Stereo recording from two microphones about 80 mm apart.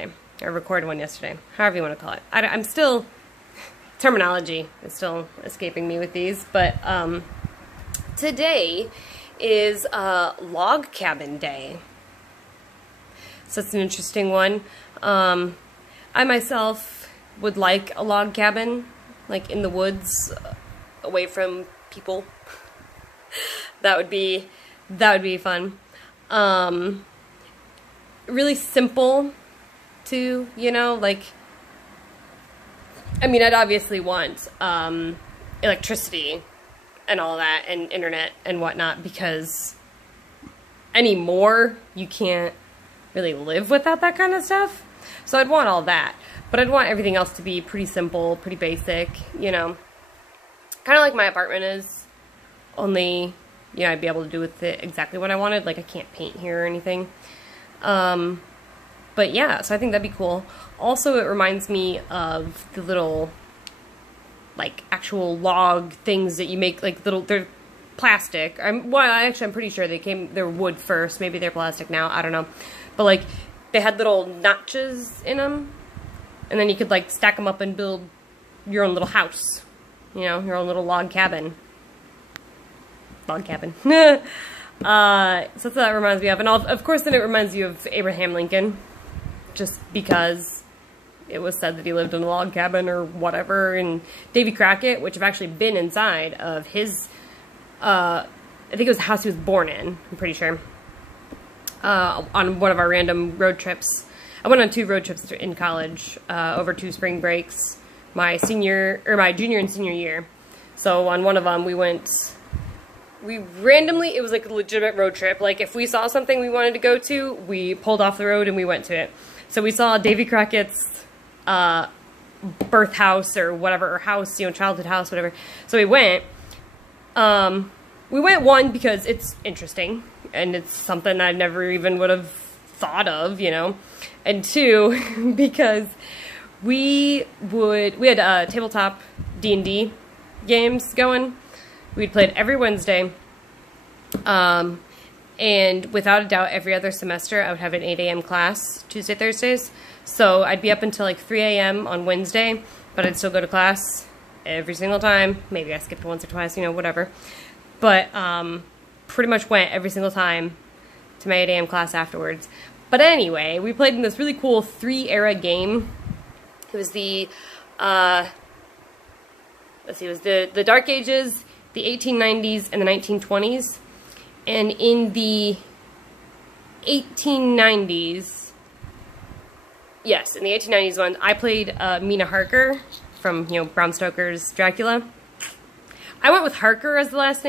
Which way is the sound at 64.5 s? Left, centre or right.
Centre.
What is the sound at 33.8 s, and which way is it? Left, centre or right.
Speech, centre.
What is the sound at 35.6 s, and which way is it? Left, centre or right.
A woman's voice, centre.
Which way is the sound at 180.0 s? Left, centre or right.
Centre.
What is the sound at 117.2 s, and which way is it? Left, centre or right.
Speech, centre.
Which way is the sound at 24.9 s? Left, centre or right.
Centre.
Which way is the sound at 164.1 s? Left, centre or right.
Centre.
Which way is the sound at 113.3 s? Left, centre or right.
Centre.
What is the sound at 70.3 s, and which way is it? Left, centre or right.
Speech, right.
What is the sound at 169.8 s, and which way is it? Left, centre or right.
A woman's voice, centre.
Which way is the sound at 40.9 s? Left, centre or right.
Centre.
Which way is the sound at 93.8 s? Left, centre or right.
Right.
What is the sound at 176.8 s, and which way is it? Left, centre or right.
A woman's voice, centre.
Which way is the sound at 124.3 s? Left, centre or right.
Centre.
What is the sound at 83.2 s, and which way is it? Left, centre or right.
Speech, centre.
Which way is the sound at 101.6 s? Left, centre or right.
Centre.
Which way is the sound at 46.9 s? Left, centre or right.
Centre.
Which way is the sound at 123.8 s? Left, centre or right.
Centre.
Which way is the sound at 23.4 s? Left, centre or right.
Centre.